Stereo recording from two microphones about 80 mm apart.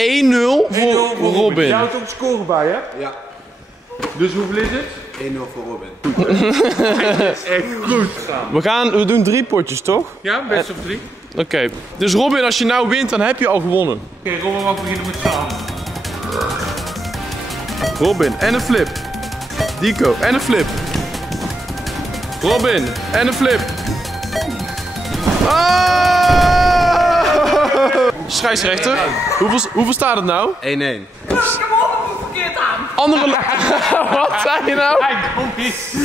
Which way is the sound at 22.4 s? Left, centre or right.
Centre.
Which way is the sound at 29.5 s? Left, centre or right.
Centre.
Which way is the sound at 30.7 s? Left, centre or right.
Centre.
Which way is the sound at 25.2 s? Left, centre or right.
Centre.